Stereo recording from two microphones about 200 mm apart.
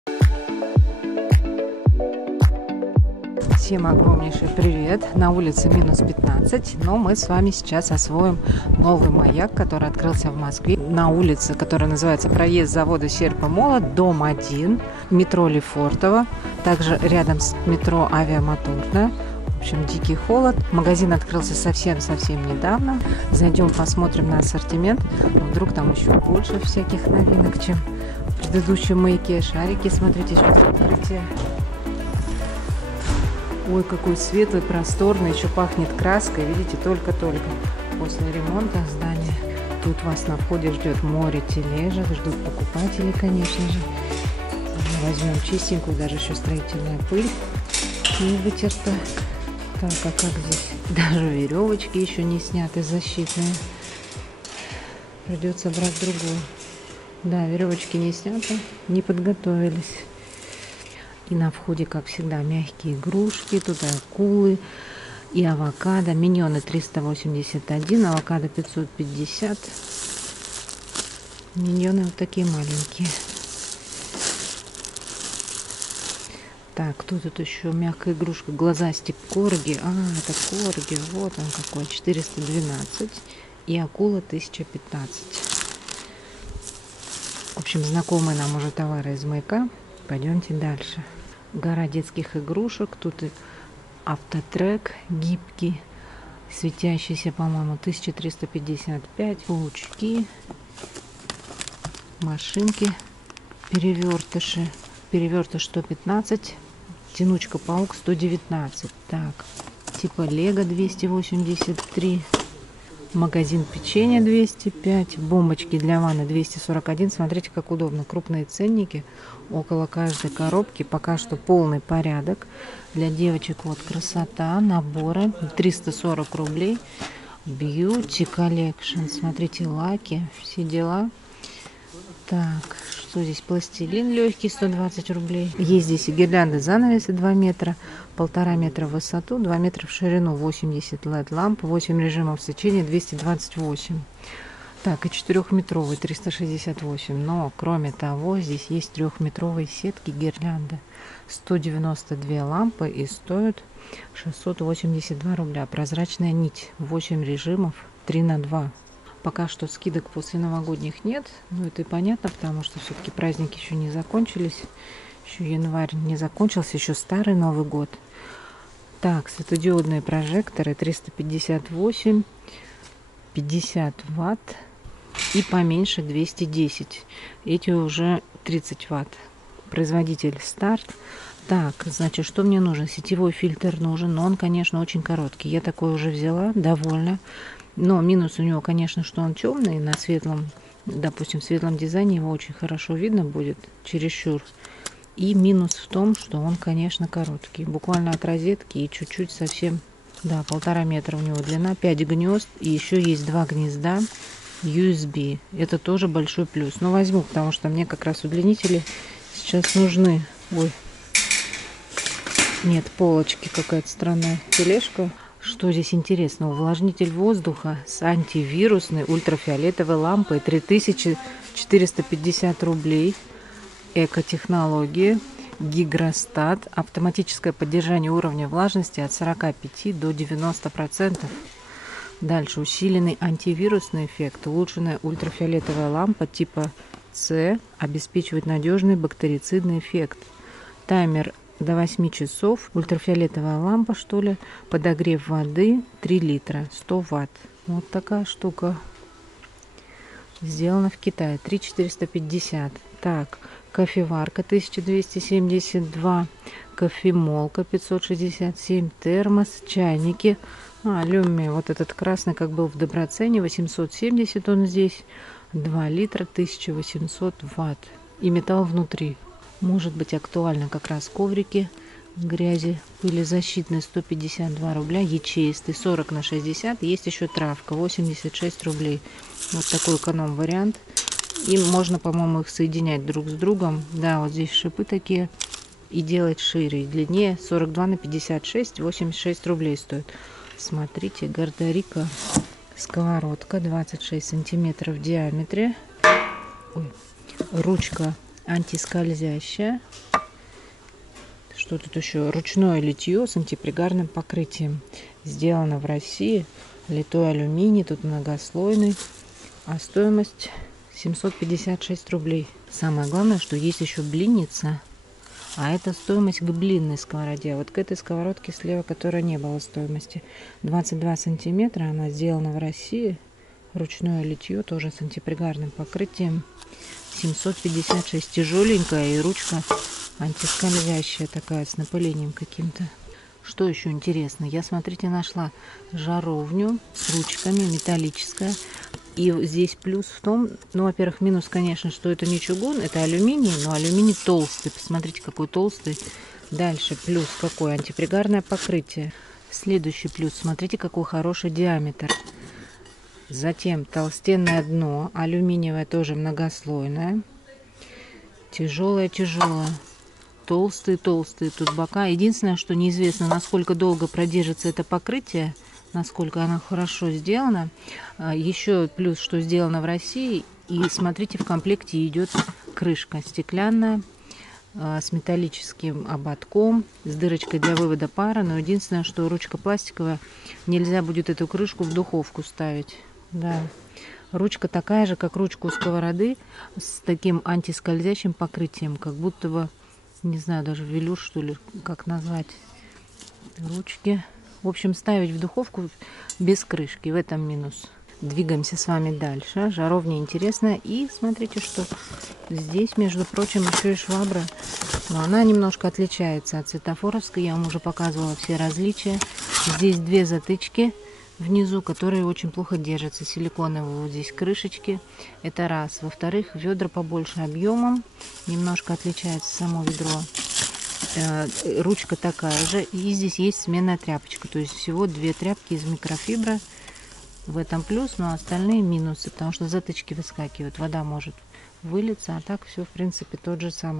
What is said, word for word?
Всем огромнейший привет! На улице минус пятнадцать, но мы с вами сейчас освоим новый маяк, который открылся в Москве на улице, которая называется проезд завода Серп и Молот, дом один, метро Лефортово, также рядом с метро Авиамоторная. В общем, дикий холод. Магазин открылся совсем-совсем недавно. Зайдем, посмотрим на ассортимент. Вдруг там еще больше всяких новинок, чем в предыдущем маяке. Шарики, смотрите, сейчас открытие. Ой, какой светлый, просторный, еще пахнет краской. Видите, только-только после ремонта здания. Тут вас на входе ждет море тележек, ждут покупатели, конечно же. Возьмем чистенькую, даже еще строительная пыль не вытерта. Так, а как здесь? Даже веревочки еще не сняты, защитные. Придется брать другую. Да, веревочки не сняты, не подготовились. И на входе, как всегда, мягкие игрушки. Тут акулы и авокадо. Миньоны триста восемьдесят один, авокадо пятьсот пятьдесят. Миньоны вот такие маленькие. Так, кто тут еще? Мягкая игрушка. Глазастик корги. А, это корги. Вот он какой. четыреста двенадцать. И акула тысяча пятнадцать. В общем, знакомые нам уже товары из маяка. Пойдемте дальше. Гора детских игрушек. Тут и автотрек гибкий. Светящийся, по-моему, тысяча триста пятьдесят пять. Паучки. Машинки. Перевертыши. Перевертыш сто пятнадцать, тянучка паук сто девятнадцать. Так, типа Лего двести восемьдесят три, магазин печенья двести пять, бомбочки для ванны двести сорок один. Смотрите, как удобно. Крупные ценники около каждой коробки. Пока что полный порядок. Для девочек вот красота, наборы триста сорок рублей. Beauty Collection. Смотрите, лаки, все дела. Так, что здесь? Пластилин легкий, сто двадцать рублей. Есть здесь и гирлянды, занавесы два метра, полтора метра в высоту, два метра в ширину, восемьдесят лед ламп, восемь режимов свечения, двести двадцать восемь. Так, и четырехметровый, триста шестьдесят восемь. Но, кроме того, здесь есть трехметровые сетки гирлянды. сто девяносто две лампы и стоят шестьсот восемьдесят два рубля. Прозрачная нить, восемь режимов, три на два. Пока что скидок после новогодних нет, но это и понятно, потому что все-таки праздники еще не закончились, еще январь не закончился, еще старый Новый год. Так, светодиодные прожекторы триста пятьдесят восемь, пятьдесят ватт и поменьше двести десять, эти уже тридцать ватт. Производитель Старт. Так, значит, что мне нужен? Сетевой фильтр нужен, но он, конечно, очень короткий. Я такой уже взяла, довольна. Но минус у него, конечно, что он темный, на светлом, допустим, в светлом дизайне его очень хорошо видно будет, чересчур. И минус в том, что он, конечно, короткий, буквально от розетки и чуть-чуть совсем, да, полтора метра у него длина, пять гнезд, и еще есть два гнезда ю эс би. Это тоже большой плюс. Но возьму, потому что мне как раз удлинители сейчас нужны. Ой, нет, полочки, какая-то странная тележка. Что здесь интересно? Увлажнитель воздуха с антивирусной ультрафиолетовой лампой три тысячи четыреста пятьдесят рублей. Экотехнологии. Гигростат. Автоматическое поддержание уровня влажности от сорока пяти до девяноста процентов. Дальше усиленный антивирусный эффект. Улучшенная ультрафиолетовая лампа типа С обеспечивает надежный бактерицидный эффект. Таймер до восьми часов. Ультрафиолетовая лампа, что ли. Подогрев воды три литра, сто ватт. Вот такая штука. Сделана в Китае. три тысячи четыреста пятьдесят. Так, кофеварка тысяча двести семьдесят два. Кофемолка пятьсот шестьдесят семь. Термос, чайники. А, люми, вот этот красный, как был в Доброцене, восемьсот семьдесят он здесь. два литра, тысяча восемьсот ватт. И металл внутри. Может быть актуально как раз коврики. Грязи, пылезащитный сто пятьдесят два рубля. Ячеистый сорок на шестьдесят. Есть еще травка восемьдесят шесть рублей. Вот такой эконом-вариант. И можно, по-моему, их соединять друг с другом. Да, вот здесь шипы такие. И делать шире и длиннее. сорок два на пятьдесят шесть. восемьдесят шесть рублей стоит. Смотрите, Гордарика. Сковородка двадцать шесть сантиметров в диаметре. Ой. Ручка антискользящая. Что тут еще? Ручное литье с антипригарным покрытием. Сделано в России. Литой алюминий. Тут многослойный. А стоимость семьсот пятьдесят шесть рублей. Самое главное, что есть еще блинница. А это стоимость к блинной сковороде. А вот к этой сковородке слева, которой не было стоимости. двадцать два сантиметра. Она сделана в России. Ручное литье тоже с антипригарным покрытием. семьсот пятьдесят шесть. Тяжеленькая и ручка антискользящая такая с напылением каким-то. Что еще интересно? Я, смотрите, нашла жаровню с ручками, металлическая. И здесь плюс в том, ну, во-первых, минус, конечно, что это не чугун, это алюминий, но алюминий толстый. Посмотрите, какой толстый. Дальше плюс какое? Антипригарное покрытие. Следующий плюс. Смотрите, какой хороший диаметр. Затем толстенное дно, алюминиевое тоже многослойное. Тяжелое-тяжелое. Толстые-толстые тут бока. Единственное, что неизвестно, насколько долго продержится это покрытие. Насколько она хорошо сделана. Еще плюс, что сделано в России. И смотрите, в комплекте идет крышка стеклянная с металлическим ободком, с дырочкой для вывода пара. Но единственное, что ручка пластиковая, нельзя будет эту крышку в духовку ставить. Да. Ручка такая же, как ручка у сковороды, с таким антискользящим покрытием, как будто бы, не знаю, даже велюр, что ли, как назвать, ручки. В общем, ставить в духовку без крышки. В этом минус. Двигаемся с вами дальше. Жаровня интересная. И смотрите, что здесь, между прочим, еще и швабра. Но она немножко отличается от светофоровской. Я вам уже показывала все различия. Здесь две затычки внизу, которые очень плохо держатся. Силиконовые вот здесь крышечки. Это раз. Во-вторых, ведра побольше объемом. Немножко отличается само ведро. Ручка такая же. И здесь есть сменная тряпочка. То есть всего две тряпки из микрофибры. В этом плюс, но остальные минусы. Потому что затычки выскакивают. Вода может вылиться. А так все, в принципе, тот же самый.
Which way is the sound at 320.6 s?
Centre (ahead or behind).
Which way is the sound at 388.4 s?
Centre (ahead or behind).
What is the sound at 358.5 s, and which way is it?
Speech, centre (ahead or behind).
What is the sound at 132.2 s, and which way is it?
Speech, centre (ahead or behind).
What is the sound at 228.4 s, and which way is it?
Speech, 5° right (ahead or behind).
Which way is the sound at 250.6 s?
Centre (ahead or behind).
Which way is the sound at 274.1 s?
Centre (ahead or behind).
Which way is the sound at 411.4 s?
Centre (ahead or behind).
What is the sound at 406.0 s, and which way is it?
Speech, 10° right (ahead or behind).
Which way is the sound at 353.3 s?
5° right (ahead or behind).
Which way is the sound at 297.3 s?
Centre (ahead or behind).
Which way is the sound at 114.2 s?
Centre (ahead or behind).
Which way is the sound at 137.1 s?
Centre (ahead or behind).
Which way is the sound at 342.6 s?
Centre (ahead or behind).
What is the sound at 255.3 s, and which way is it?
Speech, 5° right (ahead or behind).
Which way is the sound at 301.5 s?
Centre (ahead or behind).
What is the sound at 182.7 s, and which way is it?
Speech, centre (ahead or behind).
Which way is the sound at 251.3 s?
5° right (ahead or behind).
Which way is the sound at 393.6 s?
Centre (ahead or behind).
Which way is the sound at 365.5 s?
Centre (ahead or behind).